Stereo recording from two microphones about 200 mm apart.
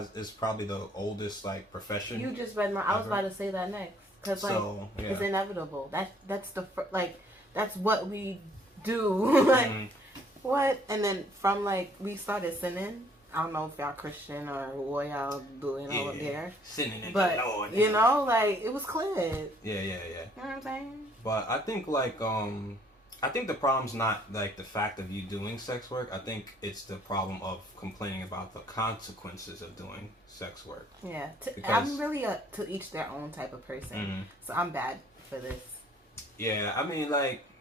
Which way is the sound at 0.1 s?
20° left (ahead or behind).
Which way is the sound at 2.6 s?
10° right (ahead or behind).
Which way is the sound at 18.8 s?
15° right (ahead or behind).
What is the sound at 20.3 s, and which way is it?
Speech, centre (ahead or behind).